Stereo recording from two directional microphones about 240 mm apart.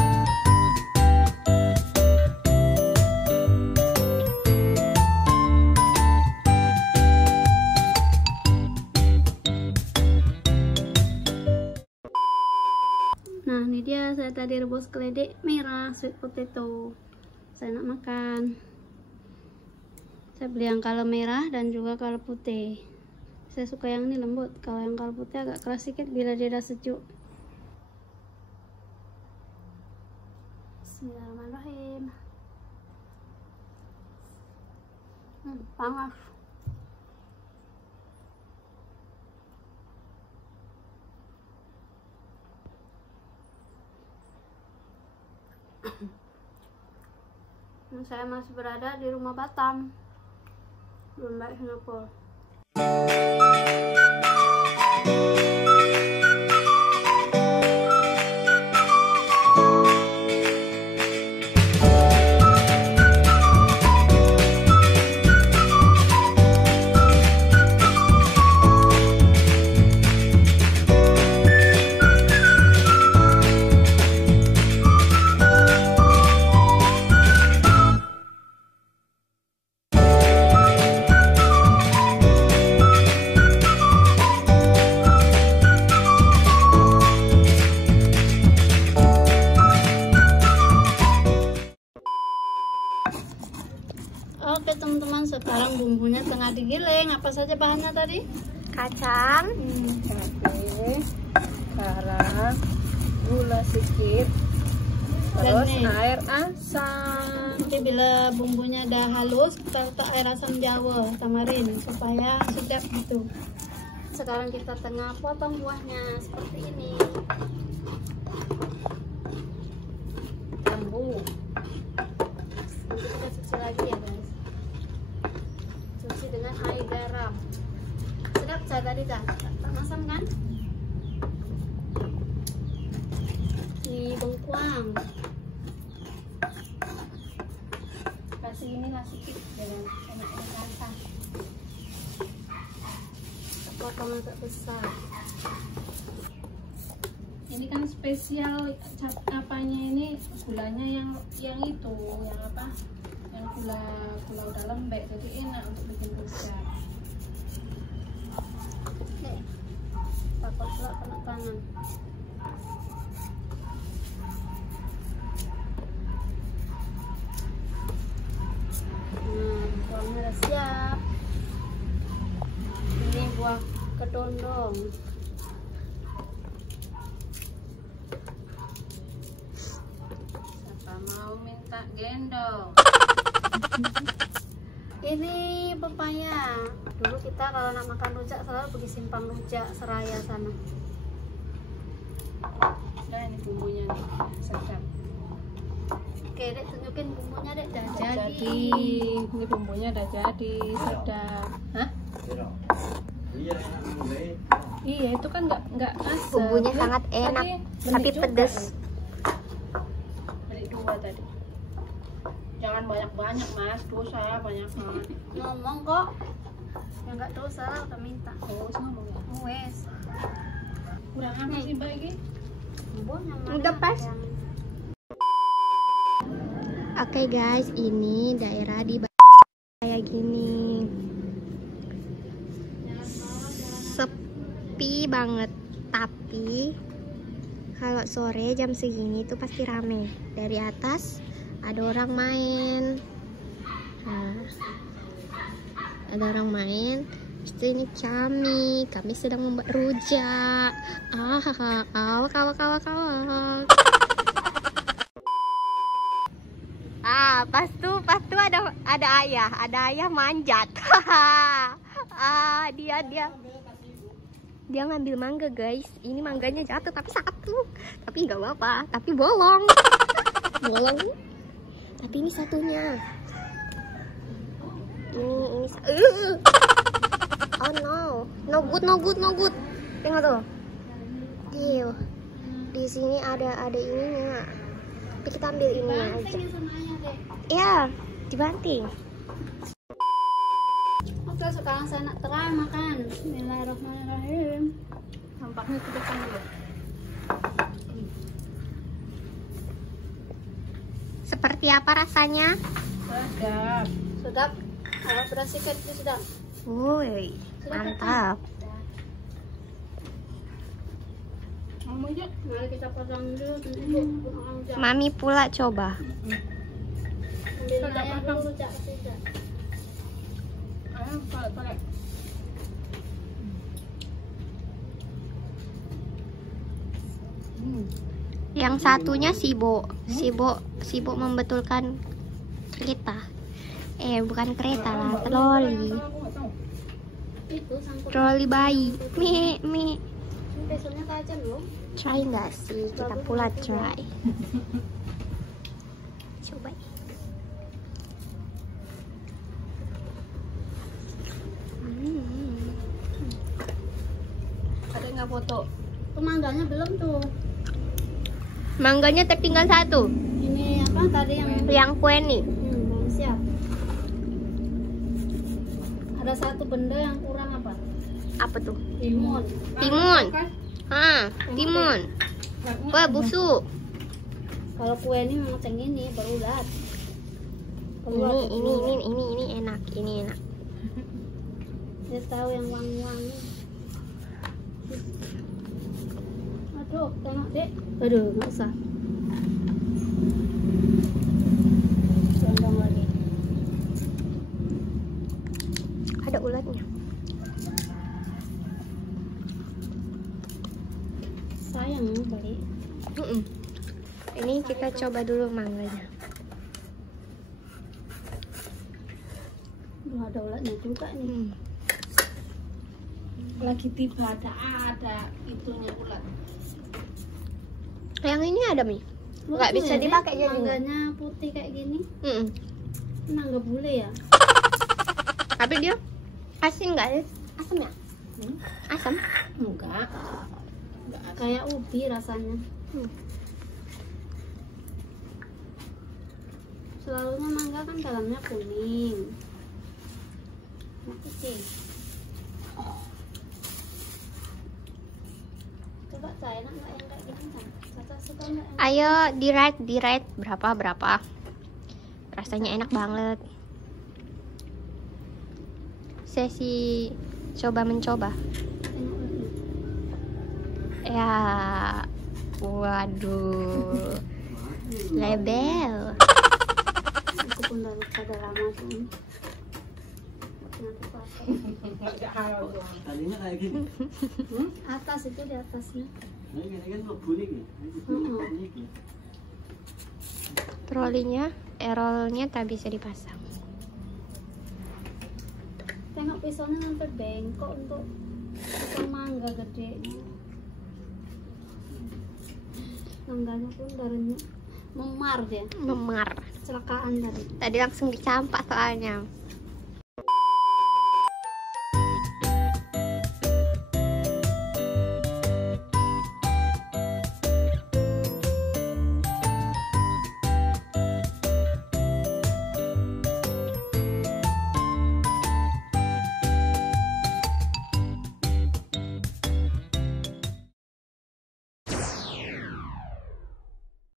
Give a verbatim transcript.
Nah, ini dia saya tadi rebus keledek merah sweet potato. Saya nak makan. Saya beli yang color merah dan juga color putih. Saya suka yang ini lembut. Kalau yang color putih agak keras sedikit bila dia dah sejuk. Bismillahirrahmanirrahim. Hmm, panas. Saya masih berada di rumah Batam, belum balik Singapura. Oke teman-teman, sekarang bumbunya tengah digiling. Apa saja bahannya tadi? Kacang, hmm. cabai, garam, gula sedikit, terus dan air asam. Nanti bila bumbunya dah halus, kita letak air asam jawa, tamarin, supaya sedap gitu. Sekarang kita tengah potong buahnya seperti ini. Jambu. Nanti kita cuci lagi ya guys. Cuci dengan air garam. Sedap saya tadi dah tak masam kan? Ini bengkuang. Kasih inilah sedikit dengan enak rasa. Potong agak besar. Ini kan spesial apanya ini, gulanya yang yang itu, yang apa? Yang gula gula udah lembek, jadi enak untuk bikin rujak. Nih, takut pula kena tangan. Nah, buahnya udah siap. Ini buah kedondong. Siapa mau minta gendong? Ini pepaya. Dulu kita kalau nak makan rujak selalu pergi simpang rujak Seraya sana. Nah, ini bumbunya nih, sedap. Oke, Dek, tunjukin bumbunya, Dek. Udah jadi. jadi. Ini bumbunya udah jadi, sedap. Hah? Iya, itu kan nggak nggak asam. Bumbunya sangat enak, tapi pedas. Beli dua tadi. Jangan banyak-banyak mas, dosa ya banyak banget. Ngomong kok, yang nggak dosa lah udah minta. Oh, ngomong ya. Wes. Kurang apa sih mbak ini? Udah pas. Oke guys, ini daerah di kayak gini. Sepi banget, tapi kalau sore jam segini tuh pasti rame. Dari atas ada orang main, nah, ada orang main. Itu ini kami, kami sedang membuat rujak. Ah, awak, awak, awak, awak. Ah, pas tuh, pas tuh ada ada ayah, ada ayah manjat. Ah, dia dia. Dia ngambil mangga guys. Ini mangganya jatuh tapi satu. Tapi nggak apa-apa. Tapi bolong. Bolong. Tapi ini satunya. Ini ini. Uh. Oh no. No good, no good, no good. Tengok tuh. Ew. Di sini ada ada ininya. Tapi kita ambil ini aja. Ya, dibanting. Oke, sekarang saya nak try makan. Bismillahirrahmanirrahim. Tampaknya ke depan dulu. Seperti apa rasanya? Sedap. Sedap. Kalau sudah sikat itu sedap. Woi, mantap. Mari kita pasang dulu. Mami pula coba. Yang satunya Sibo, Sibo, Sibo membetulkan kereta. Eh, bukan kereta lah, troli. Troli bayi. Mi, mi. Besoknya tajam loh. Try nggak sih? Kita pula try. Coba. Hmm. Ada nggak foto? Tuh mangganya belum tuh. Mangganya tertinggal satu. Ini apa tadi yang? Yang kue nih. Hmm, belum siap. Ada satu benda yang kurang apa? Apa tuh? Timun. Timun. Ah, timun. Wah, busuk. Kalau kue ini macam ini berulat. Ini, ini, ini, ini, ini enak, ini enak. Dia tahu yang wangi-wangi. Aduh, tengok dek. Aduh, nggak usah. Condong lagi. Ada ulatnya. Sayang beli. Mm -mm. Ini kita coba dulu mangganya. Duh, ada ulatnya juga nih. Hmm. Lagi tiba ada ada itunya ulat. Yang ini ada Mi. Nggak bisa ya, dipakai jadi. Mangganya putih kayak gini. Mm -mm. Mangga bule ya. Tapi dia asin nggak ya? Asam ya? Hmm? Asam? Enggak. Kayak ubi rasanya. Hmm. Selalunya mangga kan dalamnya kuning. Oke. Oh. Coba saya enak nggak yang kayak gini kan? Caca suka nggak? Ayo di rate, di rate berapa berapa? Rasanya enak banget. Sesi coba mencoba. Ya, waduh, label. Aku pun baru pada lama tuh. Tadinya kayak gini. Hmm? Atas itu di atasnya. Trolinya, erolnya tak bisa dipasang. Tengok pisaunya sampai bengkok untuk pisau mangga gede. Mangganya pun barunya memar dia. Memar. Kecelakaan tadi. Tadi langsung dicampak soalnya.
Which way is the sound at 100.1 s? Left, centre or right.
Centre.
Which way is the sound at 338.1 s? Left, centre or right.
Centre.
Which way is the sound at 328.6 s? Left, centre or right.
Centre.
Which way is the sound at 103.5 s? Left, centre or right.
Centre.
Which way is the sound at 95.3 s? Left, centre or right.
Left.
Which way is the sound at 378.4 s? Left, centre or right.
Centre.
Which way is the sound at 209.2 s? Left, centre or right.
Centre.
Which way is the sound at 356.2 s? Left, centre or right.
Centre.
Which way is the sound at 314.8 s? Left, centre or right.
Centre.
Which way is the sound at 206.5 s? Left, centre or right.
Centre.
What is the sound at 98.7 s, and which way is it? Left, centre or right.
Speech, centre.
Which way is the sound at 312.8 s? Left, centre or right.
Left.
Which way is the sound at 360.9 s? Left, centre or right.
Left.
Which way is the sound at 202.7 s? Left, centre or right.
Centre.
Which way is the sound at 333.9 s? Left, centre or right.
Centre.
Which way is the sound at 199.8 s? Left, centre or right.
Right.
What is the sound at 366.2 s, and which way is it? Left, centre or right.
A woman's voice, left.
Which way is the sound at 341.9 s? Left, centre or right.
Centre.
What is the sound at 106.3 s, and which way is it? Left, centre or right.
Chopping, centre.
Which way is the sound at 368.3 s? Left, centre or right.
Centre.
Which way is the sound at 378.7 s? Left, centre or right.
Centre.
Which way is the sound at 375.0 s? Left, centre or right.
Left.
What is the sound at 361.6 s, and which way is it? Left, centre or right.
A woman's voice, centre.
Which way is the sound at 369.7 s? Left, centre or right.
Centre.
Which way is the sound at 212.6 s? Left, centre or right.
Right.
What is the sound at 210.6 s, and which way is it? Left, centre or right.
Chopping, right.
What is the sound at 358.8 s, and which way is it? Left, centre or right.
A woman's voice, centre.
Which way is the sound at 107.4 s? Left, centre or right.
Left.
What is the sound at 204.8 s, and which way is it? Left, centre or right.
A woman's voice, right.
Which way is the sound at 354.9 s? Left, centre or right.
Centre.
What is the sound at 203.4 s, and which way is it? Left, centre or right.
A woman's voice, centre.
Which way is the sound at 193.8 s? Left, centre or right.
Right.